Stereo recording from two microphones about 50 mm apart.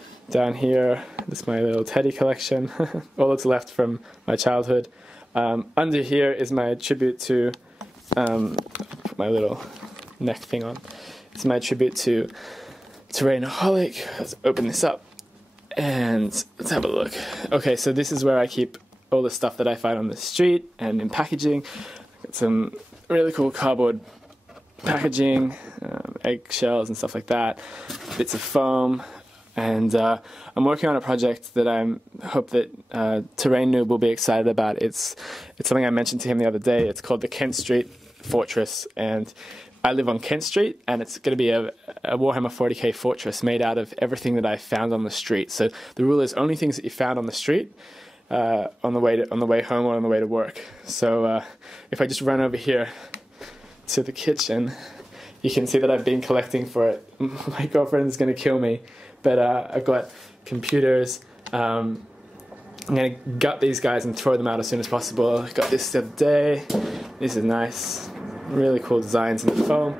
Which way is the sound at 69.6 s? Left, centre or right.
Centre.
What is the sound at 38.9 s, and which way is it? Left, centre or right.
Speech, centre.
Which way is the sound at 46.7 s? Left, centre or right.
Centre.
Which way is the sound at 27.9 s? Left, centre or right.
Centre.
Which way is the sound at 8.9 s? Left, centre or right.
Centre.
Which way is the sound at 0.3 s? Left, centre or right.
Centre.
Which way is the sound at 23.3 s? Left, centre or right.
Centre.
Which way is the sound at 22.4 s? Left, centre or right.
Right.